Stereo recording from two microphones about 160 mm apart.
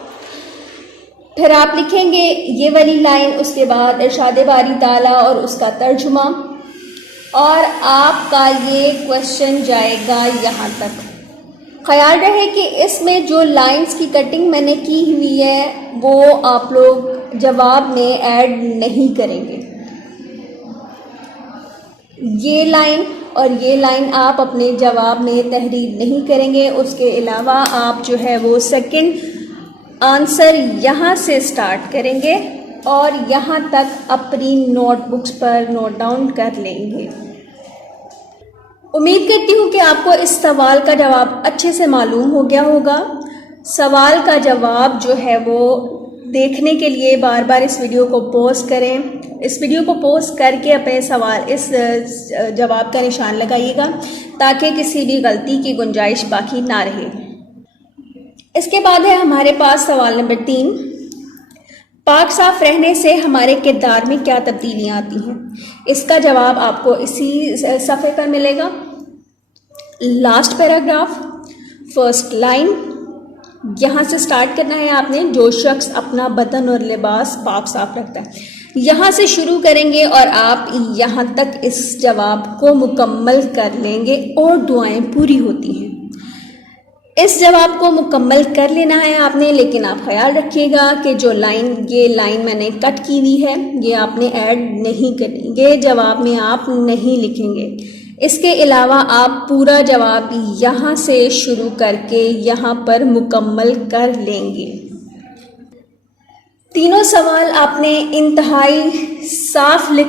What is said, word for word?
फिर आप लिखेंगे ये वाली लाइन, उसके बाद इरशाद बारी ताला और उसका तर्जुमा, और आपका ये क्वेश्चन जाएगा यहाँ तक। ख्याल रहे कि इसमें जो लाइंस की कटिंग मैंने की हुई है वो आप लोग जवाब में ऐड नहीं करेंगे। ये लाइन और ये लाइन आप अपने जवाब में तहरीर नहीं करेंगे। उसके अलावा आप जो है वो सेकंड आंसर यहाँ से स्टार्ट करेंगे और यहाँ तक अपनी नोटबुक्स पर नोट डाउन कर लेंगे। उम्मीद करती हूँ कि आपको इस सवाल का जवाब अच्छे से मालूम हो गया होगा। सवाल का जवाब जो है वो देखने के लिए बार बार इस वीडियो को पॉज करें। इस वीडियो को पॉज करके अपने सवाल इस जवाब का निशान लगाइएगा ताकि किसी भी गलती की गुंजाइश बाकी ना रहे। इसके बाद है हमारे पास सवाल नंबर तीन, पाक साफ रहने से हमारे किरदार में क्या तब्दीलियाँ आती हैं। इसका जवाब आपको इसी सफ़े पर मिलेगा। लास्ट पैराग्राफ, फर्स्ट लाइन, यहाँ से स्टार्ट करना है आपने। जो शख्स अपना बदन और लिबास पाक साफ रखता है, यहाँ से शुरू करेंगे और आप यहाँ तक इस जवाब को मुकम्मल कर लेंगे और दुआएं पूरी होती हैं। इस जवाब को मुकम्मल कर लेना है आपने, लेकिन आप ख्याल रखिएगा कि जो लाइन ये लाइन मैंने कट की हुई है ये आपने ऐड नहीं करनी, ये जवाब में आप नहीं लिखेंगे। इसके अलावा आप पूरा जवाब यहाँ से शुरू करके यहाँ पर मुकम्मल कर लेंगे। तीनों सवाल आपने इंतहाई साफ लिख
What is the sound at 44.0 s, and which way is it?
A woman's voice, 20° left (ahead or behind).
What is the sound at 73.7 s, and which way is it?
A woman's voice, 30° left (ahead or behind).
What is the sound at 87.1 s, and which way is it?
A woman's voice, 35° left (ahead or behind).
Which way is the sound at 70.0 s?
35° left (ahead or behind).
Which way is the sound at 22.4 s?
30° right (ahead or behind).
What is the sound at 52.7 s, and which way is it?
A woman's voice, 30° left (ahead or behind).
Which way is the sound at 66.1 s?
25° left (ahead or behind).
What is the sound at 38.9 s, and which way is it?
A woman's voice, 20° left (ahead or behind).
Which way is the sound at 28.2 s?
25° left (ahead or behind).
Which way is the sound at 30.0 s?
20° left (ahead or behind).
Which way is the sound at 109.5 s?
10° left (ahead or behind).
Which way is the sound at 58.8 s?
35° left (ahead or behind).